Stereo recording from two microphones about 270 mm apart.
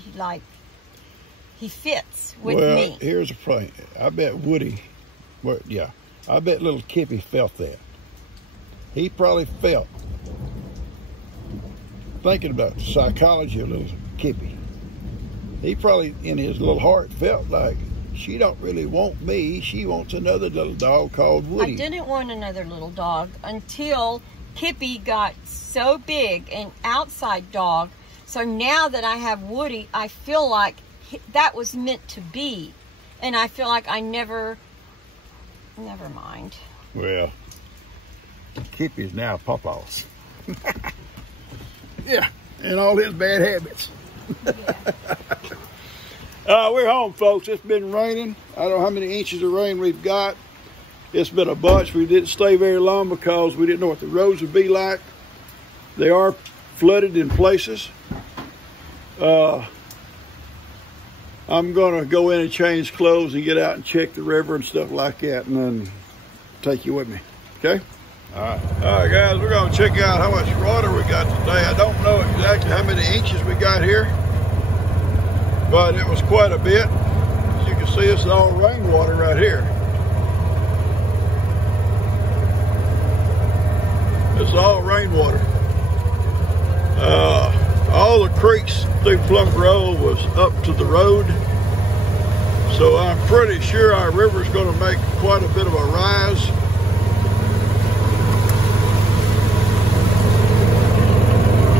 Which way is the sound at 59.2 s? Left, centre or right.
Centre.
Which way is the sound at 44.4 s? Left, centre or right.
Centre.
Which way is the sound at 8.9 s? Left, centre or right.
Right.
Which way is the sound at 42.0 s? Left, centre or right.
Centre.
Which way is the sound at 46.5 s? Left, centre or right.
Centre.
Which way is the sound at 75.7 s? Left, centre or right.
Centre.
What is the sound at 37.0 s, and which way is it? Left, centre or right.
Speech, right.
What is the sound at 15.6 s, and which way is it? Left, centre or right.
Speech, right.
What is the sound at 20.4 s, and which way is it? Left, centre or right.
Speech, right.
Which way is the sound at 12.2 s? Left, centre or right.
Right.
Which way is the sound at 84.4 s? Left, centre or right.
Centre.